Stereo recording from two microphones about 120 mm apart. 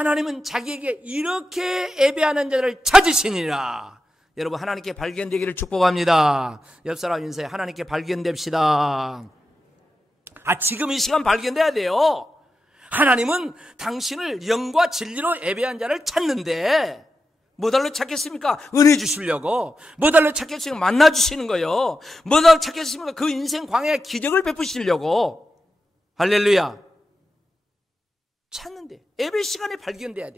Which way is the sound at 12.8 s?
10° right (ahead or behind).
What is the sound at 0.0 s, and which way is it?
Speech, 5° right (ahead or behind).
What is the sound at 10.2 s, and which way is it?
Speech, 20° right (ahead or behind).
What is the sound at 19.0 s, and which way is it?
A man's voice, 5° right (ahead or behind).